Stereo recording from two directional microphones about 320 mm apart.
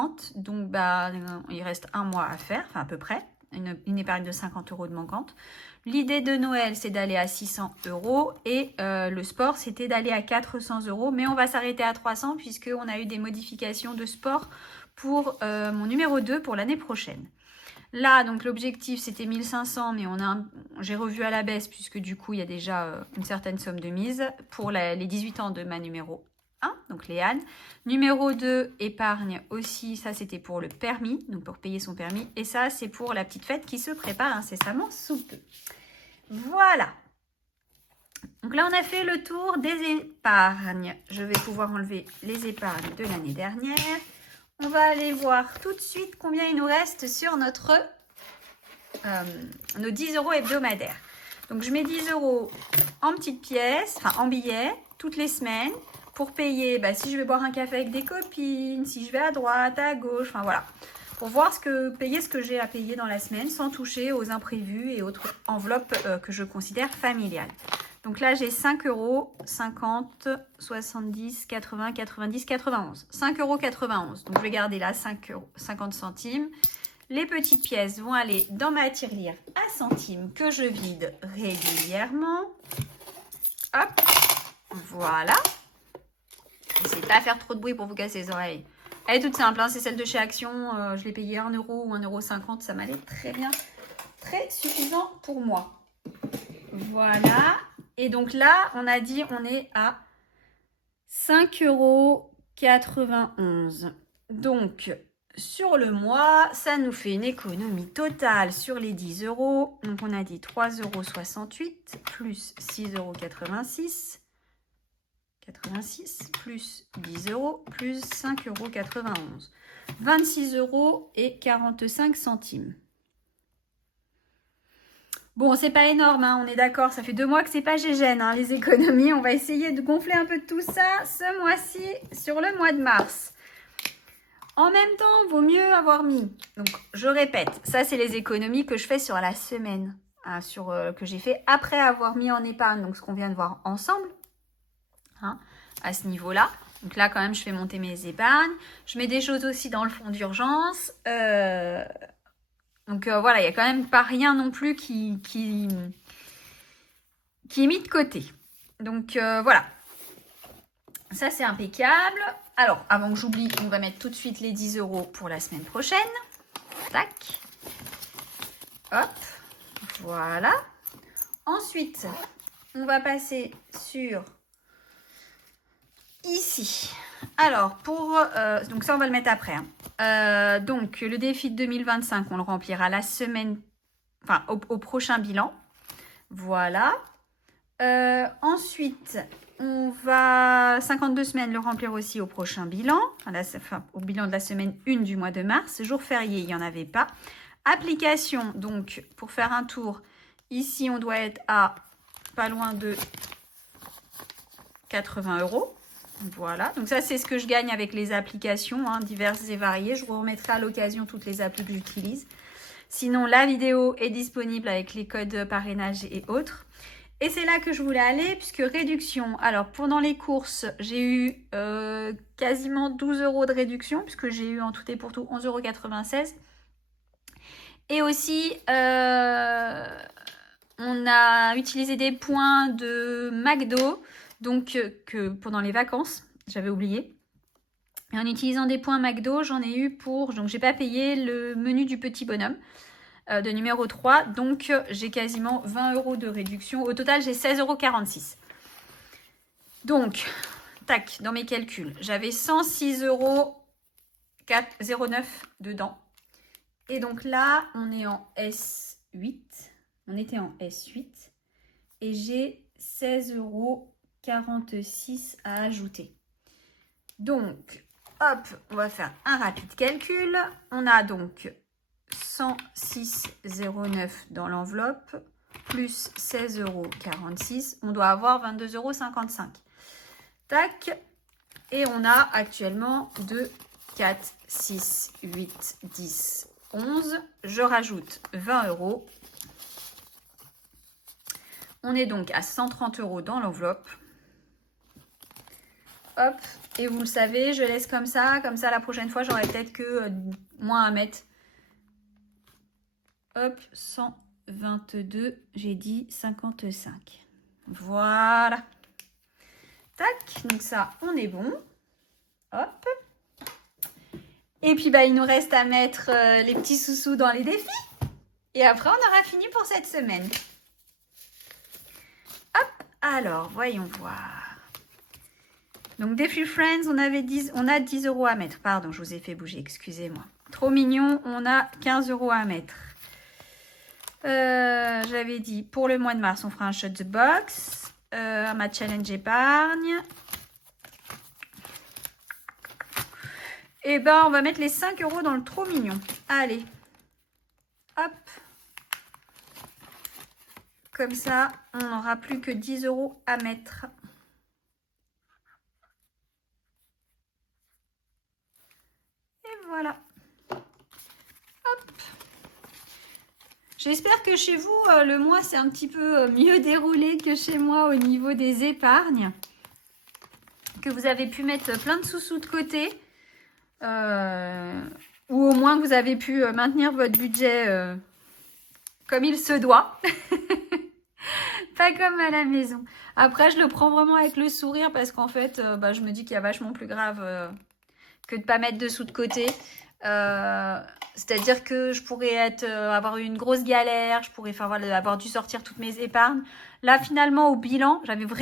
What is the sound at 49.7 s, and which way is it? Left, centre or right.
Speech, centre.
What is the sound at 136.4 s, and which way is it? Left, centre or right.
A woman's voice, centre.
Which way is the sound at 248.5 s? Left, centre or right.
Centre.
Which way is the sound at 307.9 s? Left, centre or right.
Centre.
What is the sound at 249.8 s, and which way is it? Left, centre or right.
Speech, centre.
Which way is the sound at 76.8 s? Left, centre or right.
Centre.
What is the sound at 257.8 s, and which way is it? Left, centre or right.
Speech, centre.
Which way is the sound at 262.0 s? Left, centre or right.
Right.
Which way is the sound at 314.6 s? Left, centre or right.
Centre.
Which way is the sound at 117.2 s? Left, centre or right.
Centre.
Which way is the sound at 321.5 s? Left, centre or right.
Centre.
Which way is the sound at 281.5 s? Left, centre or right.
Centre.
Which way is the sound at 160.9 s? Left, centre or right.
Centre.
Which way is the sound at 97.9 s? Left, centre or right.
Centre.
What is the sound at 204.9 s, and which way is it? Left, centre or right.
A woman's voice, centre.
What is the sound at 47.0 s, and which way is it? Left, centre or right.
Speech, centre.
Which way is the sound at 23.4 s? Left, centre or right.
Centre.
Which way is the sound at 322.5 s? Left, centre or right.
Centre.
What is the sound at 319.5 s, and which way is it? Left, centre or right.
Speech, centre.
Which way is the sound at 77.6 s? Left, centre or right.
Centre.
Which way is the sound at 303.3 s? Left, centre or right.
Right.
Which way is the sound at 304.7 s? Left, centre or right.
Right.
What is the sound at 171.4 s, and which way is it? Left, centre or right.
Speech, centre.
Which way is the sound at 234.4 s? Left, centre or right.
Centre.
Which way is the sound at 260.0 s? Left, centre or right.
Right.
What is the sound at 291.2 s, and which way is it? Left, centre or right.
Speech, centre.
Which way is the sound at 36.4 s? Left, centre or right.
Centre.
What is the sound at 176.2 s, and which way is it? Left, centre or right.
Speech, centre.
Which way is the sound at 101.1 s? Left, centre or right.
Right.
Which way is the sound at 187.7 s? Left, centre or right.
Centre.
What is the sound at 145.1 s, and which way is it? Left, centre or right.
A woman's voice, centre.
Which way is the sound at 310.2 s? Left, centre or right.
Centre.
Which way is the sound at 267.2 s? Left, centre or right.
Centre.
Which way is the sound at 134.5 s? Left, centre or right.
Centre.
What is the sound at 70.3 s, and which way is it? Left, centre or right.
Speech, centre.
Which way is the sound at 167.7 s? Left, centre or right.
Centre.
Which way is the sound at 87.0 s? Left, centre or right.
Centre.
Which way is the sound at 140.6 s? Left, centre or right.
Centre.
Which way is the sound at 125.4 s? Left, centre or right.
Centre.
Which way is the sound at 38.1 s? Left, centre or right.
Centre.